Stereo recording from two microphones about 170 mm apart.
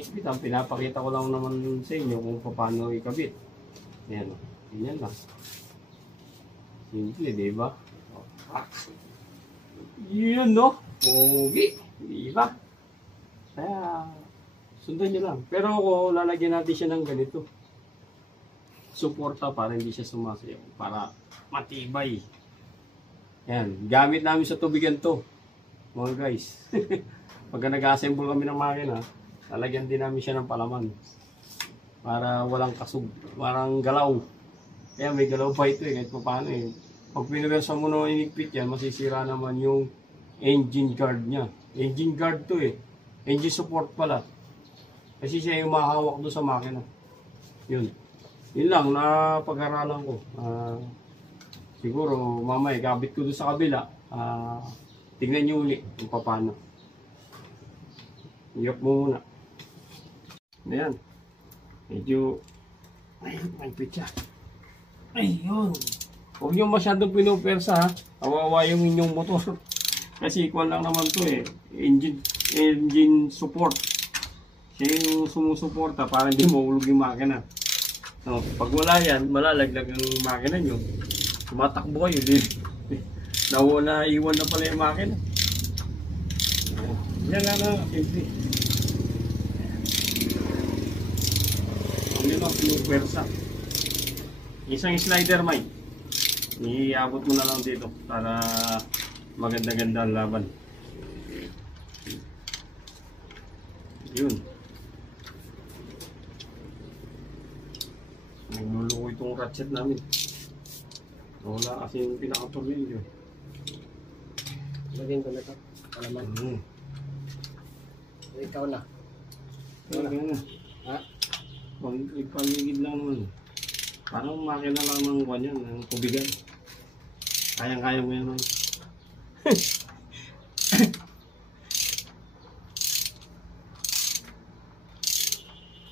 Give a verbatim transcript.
Ang pinapakita ko lang naman sa inyo kung paano ikabit. Ayan, ganyan lang. Simple, diba? Yun, no? Pogi, diba? Kaya, sundan nyo lang. Pero ako, lalagyan natin siya ng ganito. Suporta para hindi siya sumasayaw. Para matibay. Ayan, gamit namin sa tubigan to. Mga guys. Pagka nag-assemble kami ng makina, lalagyan din namin siya ng palaman. Para walang kasug, parang galaw. Kaya may galaw pa ito eh, kahit pa paano eh. Pag pinawersa mo na inigpit yan, masisira naman yung engine guard niya. Engine guard to eh. Engine support pala. Kasi siya yung mahawak doon sa makina. Yun. Yun lang na pag-aralan ko. Uh, siguro mamaya kabit ko doon sa kabila. Uh, tignan nyo ulit kung paano. Iyok mo muna. Ayan. Medyo ayun, maipit siya. Ayun. Huwag nyo masyadong pinupersa ha. Kawawa yung inyong motor. Kasi equal lang naman to eh. Engine, engine support. Siya yung sumusuporta para hindi maulog yung makina. So, pag wala yan, malalaglag ang makina nyo. Tumatakbo kayo. Nawala, iwan na pala yung makina. Yan lang na. Simple. Huwag nyo lang pinupersa. Isang slider mic. Iabot mo na lang dito para maganda-ganda ang laban. Yun. Nagluluko itong ratchet namin. Wala kasi yung pinaka-tornilyo. Lagyan ko na ito. Palaman. Hmm. Ikaw na. Ikaw na. na. Ha? Ipaligid lang naman. Parang makina lang ng kwan yan, ng tubigan. Kayang-kaya mo yan man.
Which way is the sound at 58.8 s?
10° left (ahead or behind).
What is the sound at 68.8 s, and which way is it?
Speech, 10° right (ahead or behind).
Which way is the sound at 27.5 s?
10° left (ahead or behind).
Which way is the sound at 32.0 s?
15° left (ahead or behind).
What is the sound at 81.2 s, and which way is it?
Mechanisms, 5° right (ahead or behind).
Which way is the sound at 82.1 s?
5° left (ahead or behind).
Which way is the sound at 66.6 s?
10° left (ahead or behind).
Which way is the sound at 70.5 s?
5° right (ahead or behind).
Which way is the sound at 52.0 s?
10° left (ahead or behind).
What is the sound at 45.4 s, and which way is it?
Speech, 10° left (ahead or behind).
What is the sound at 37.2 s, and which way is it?
Speech, 10° left (ahead or behind).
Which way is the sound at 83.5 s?
5° left (ahead or behind).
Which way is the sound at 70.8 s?
5° left (ahead or behind).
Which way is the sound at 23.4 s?
15° left (ahead or behind).